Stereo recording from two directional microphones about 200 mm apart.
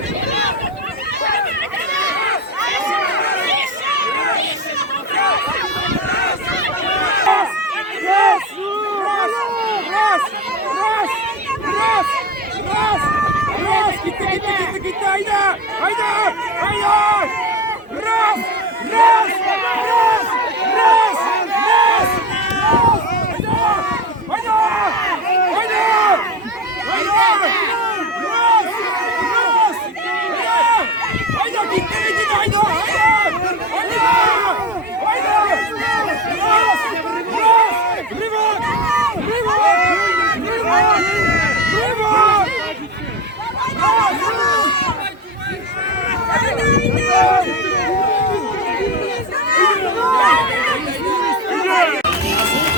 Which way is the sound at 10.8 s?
15° right (ahead or behind).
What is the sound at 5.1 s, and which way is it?
Run, 55° left (ahead or behind).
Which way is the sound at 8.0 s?
15° right (ahead or behind).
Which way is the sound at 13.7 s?
15° right (ahead or behind).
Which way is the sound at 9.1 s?
15° right (ahead or behind).